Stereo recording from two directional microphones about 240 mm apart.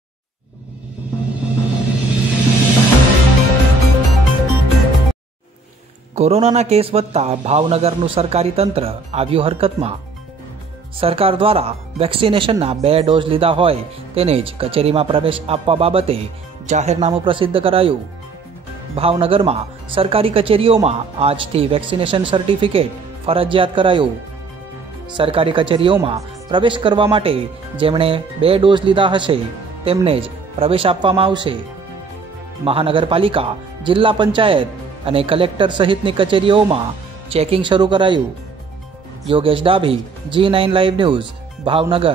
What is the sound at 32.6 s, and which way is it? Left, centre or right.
Speech, right.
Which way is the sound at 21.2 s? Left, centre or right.
Right.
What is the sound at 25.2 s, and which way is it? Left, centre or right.
Speech, right.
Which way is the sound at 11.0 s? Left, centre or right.
Right.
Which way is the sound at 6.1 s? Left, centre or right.
Right.